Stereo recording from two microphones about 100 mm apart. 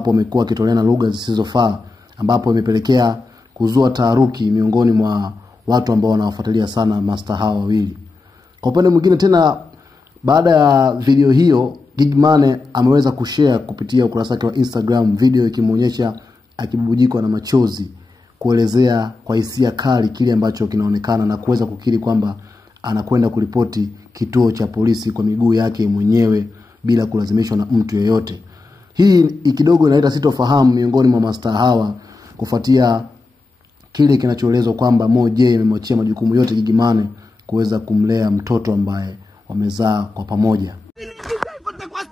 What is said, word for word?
wamekuwa wakitoleana lugha zisizofaa, ambapo imepelekea kuzua taharuki miongoni mwa watu ambao wanawafuatilia sana master hawa wawili. Kwa upande mwingine tena, baada ya video hiyo, Gigy Money ameweza kushare kupitia ukurasa wake wa Instagram video ikimuonyesha akibubujikwa na machozi, kuelezea kwa hisia kali kile ambacho kinaonekana na kuweza kukiri kwamba anakwenda kuripoti kituo cha polisi kwa miguu yake mwenyewe bila kulazimishwa na mtu yeyote. Hii kidogo inaleta sitofahamu miongoni mwa master hawa kufuatia kile kinachoelezwa kwamba Mo J amemwachia majukumu yote Gigy Money kuweza kumlea mtoto ambaye wamezaa kwa pamoja.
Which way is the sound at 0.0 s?
40° right (ahead or behind).